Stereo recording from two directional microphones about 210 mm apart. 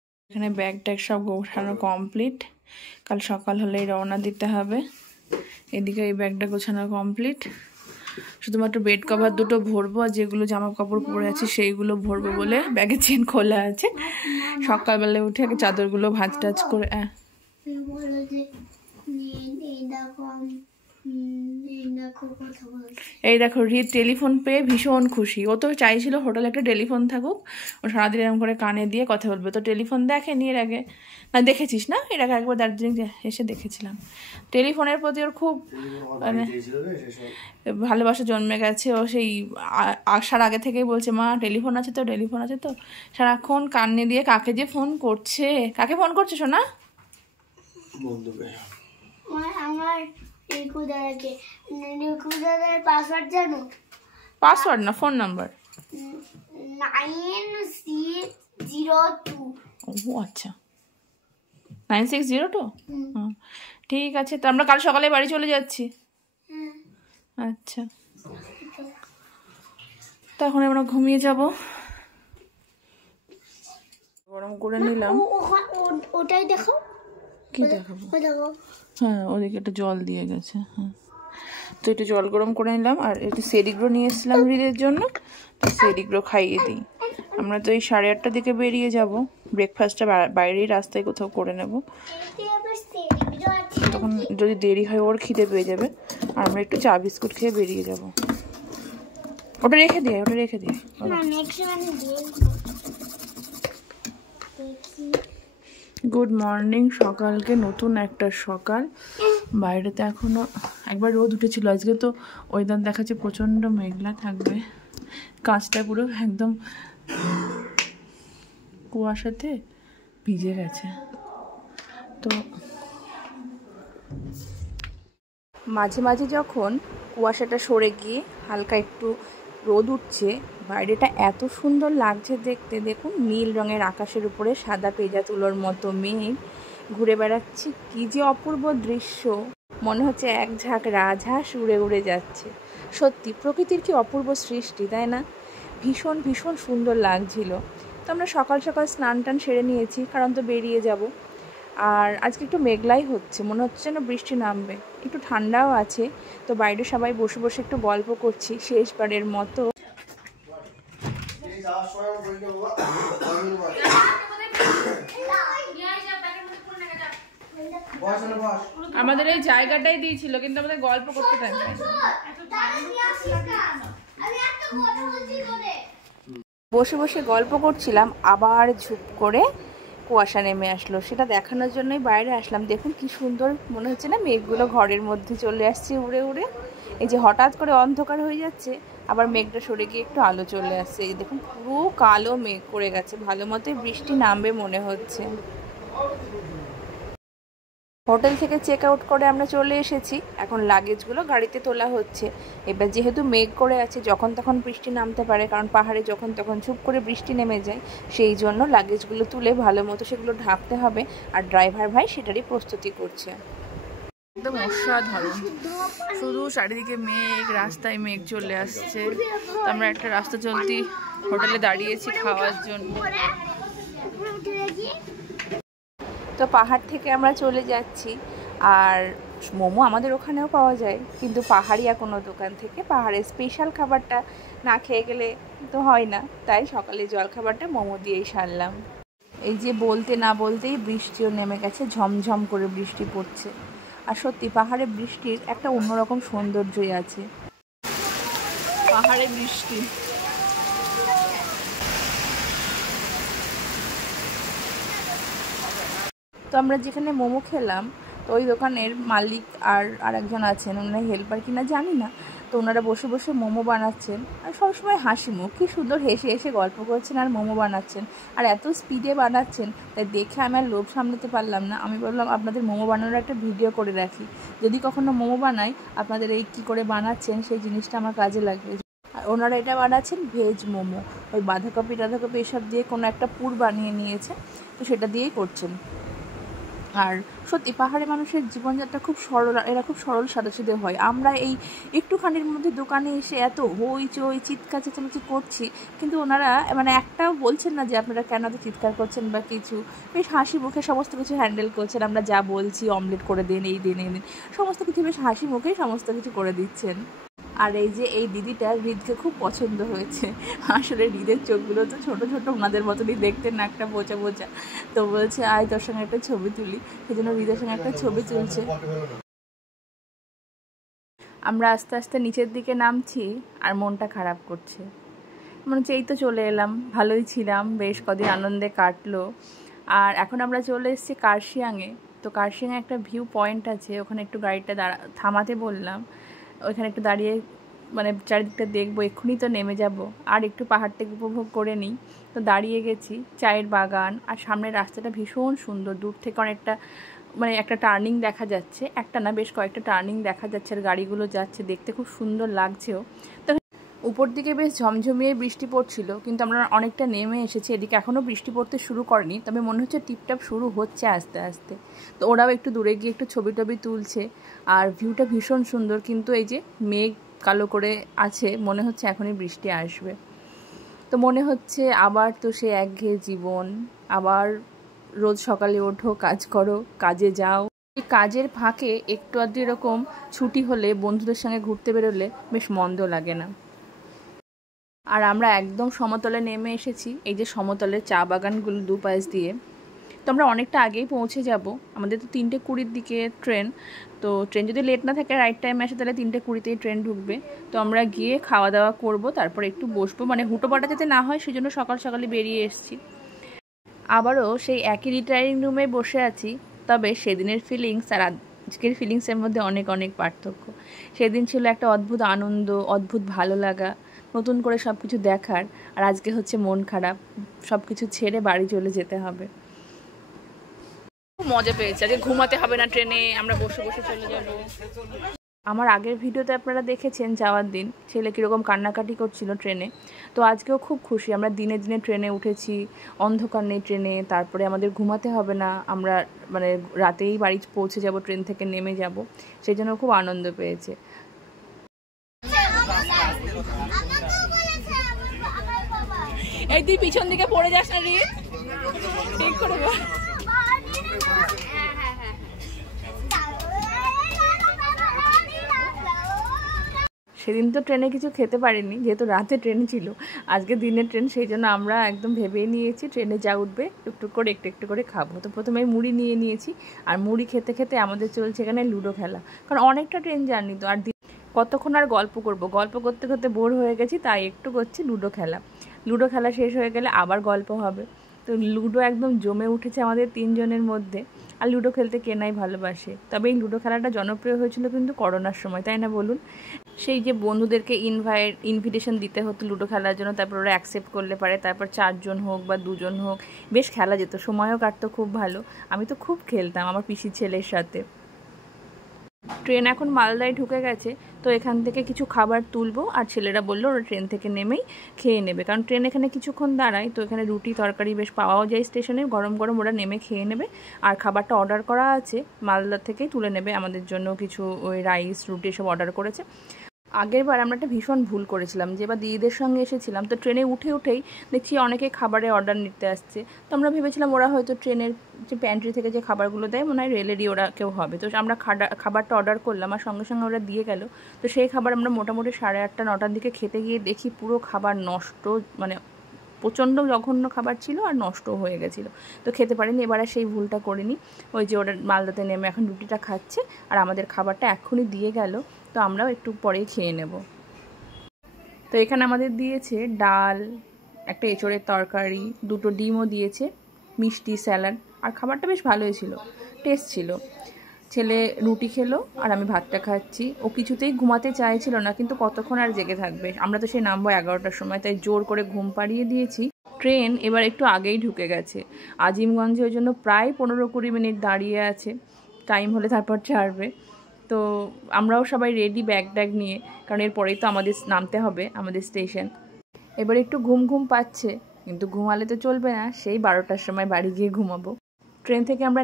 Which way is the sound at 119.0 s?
5° right (ahead or behind).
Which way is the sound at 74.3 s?
20° right (ahead or behind).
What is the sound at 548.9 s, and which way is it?
A woman's voice, 10° right (ahead or behind).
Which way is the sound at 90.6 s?
40° right (ahead or behind).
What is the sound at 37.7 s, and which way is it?
A woman's voice, centre (ahead or behind).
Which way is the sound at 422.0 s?
Centre (ahead or behind).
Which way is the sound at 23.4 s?
10° left (ahead or behind).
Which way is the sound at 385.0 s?
10° right (ahead or behind).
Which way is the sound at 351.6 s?
10° right (ahead or behind).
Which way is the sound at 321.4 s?
10° right (ahead or behind).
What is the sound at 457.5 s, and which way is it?
A woman's voice, 10° right (ahead or behind).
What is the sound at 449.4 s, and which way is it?
Speech, 25° left (ahead or behind).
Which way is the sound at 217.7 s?
10° right (ahead or behind).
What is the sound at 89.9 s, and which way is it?
Speech, 5° right (ahead or behind).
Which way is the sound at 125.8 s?
15° right (ahead or behind).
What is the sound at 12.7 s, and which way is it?
A woman's voice, 10° right (ahead or behind).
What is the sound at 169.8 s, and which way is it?
A woman's voice, 90° right.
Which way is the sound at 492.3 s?
10° right (ahead or behind).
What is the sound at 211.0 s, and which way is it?
A woman's voice, 20° right (ahead or behind).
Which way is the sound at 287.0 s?
10° right (ahead or behind).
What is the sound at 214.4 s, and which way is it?
Speech, 15° left (ahead or behind).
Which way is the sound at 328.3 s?
10° right (ahead or behind).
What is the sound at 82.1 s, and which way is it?
Speech, 60° right (ahead or behind).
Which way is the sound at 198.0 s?
20° right (ahead or behind).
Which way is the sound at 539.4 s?
15° right (ahead or behind).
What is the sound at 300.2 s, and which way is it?
A woman's voice, 10° right (ahead or behind).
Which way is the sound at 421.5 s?
5° right (ahead or behind).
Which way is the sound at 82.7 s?
10° right (ahead or behind).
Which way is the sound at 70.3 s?
10° left (ahead or behind).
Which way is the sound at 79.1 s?
15° right (ahead or behind).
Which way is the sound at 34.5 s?
Centre (ahead or behind).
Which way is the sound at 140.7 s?
5° right (ahead or behind).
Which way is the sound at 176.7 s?
20° right (ahead or behind).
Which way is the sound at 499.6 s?
5° right (ahead or behind).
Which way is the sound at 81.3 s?
10° right (ahead or behind).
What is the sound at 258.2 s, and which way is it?
Speech, 10° right (ahead or behind).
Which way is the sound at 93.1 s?
35° left (ahead or behind).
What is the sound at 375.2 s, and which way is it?
A woman's voice, 15° right (ahead or behind).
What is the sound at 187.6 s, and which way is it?
A woman's voice, 20° right (ahead or behind).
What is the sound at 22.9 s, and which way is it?
Speech, 5° left (ahead or behind).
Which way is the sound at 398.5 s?
5° right (ahead or behind).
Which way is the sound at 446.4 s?
25° left (ahead or behind).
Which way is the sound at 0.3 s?
Centre (ahead or behind).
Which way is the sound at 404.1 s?
5° right (ahead or behind).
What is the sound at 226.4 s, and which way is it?
A woman's voice, 20° right (ahead or behind).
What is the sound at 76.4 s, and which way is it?
Speech, 40° left (ahead or behind).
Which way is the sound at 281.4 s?
10° right (ahead or behind).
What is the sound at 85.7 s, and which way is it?
Speech, 45° right (ahead or behind).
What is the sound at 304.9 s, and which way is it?
A woman's voice, 10° right (ahead or behind).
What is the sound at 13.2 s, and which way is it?
Speech, 5° left (ahead or behind).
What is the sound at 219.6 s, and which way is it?
A woman's voice, centre (ahead or behind).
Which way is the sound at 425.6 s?
10° right (ahead or behind).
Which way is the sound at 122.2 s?
5° left (ahead or behind).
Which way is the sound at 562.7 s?
10° right (ahead or behind).